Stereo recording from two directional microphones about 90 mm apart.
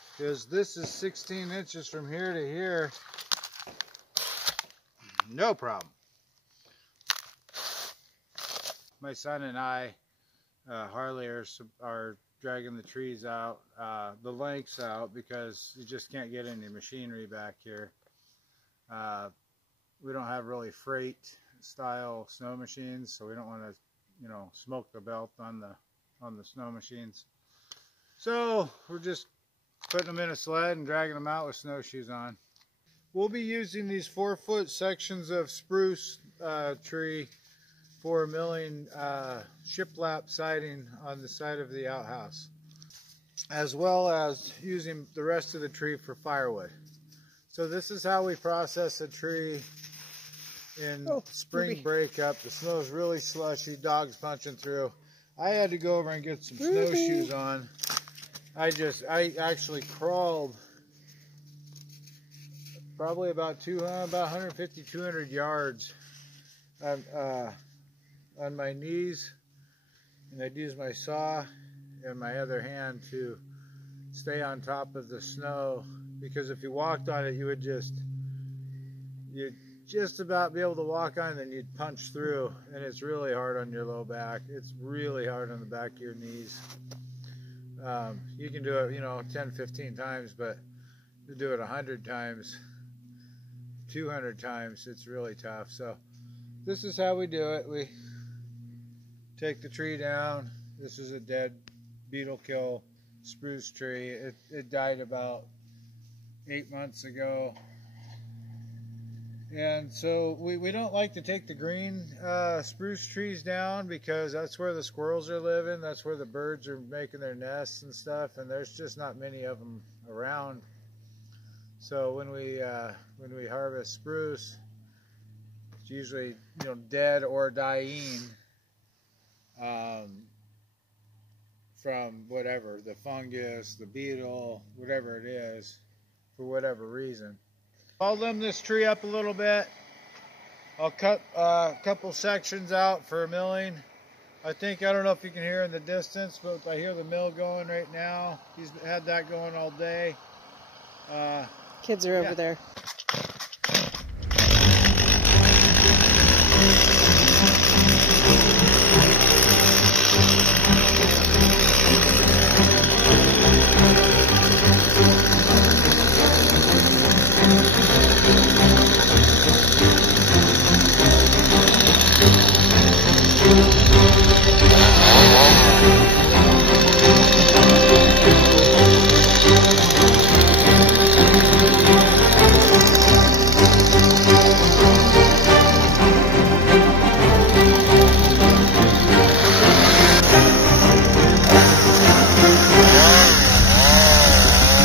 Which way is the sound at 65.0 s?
25° right (ahead or behind).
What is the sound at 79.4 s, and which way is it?
Speech, 25° right (ahead or behind).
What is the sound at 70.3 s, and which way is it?
Speech, 25° right (ahead or behind).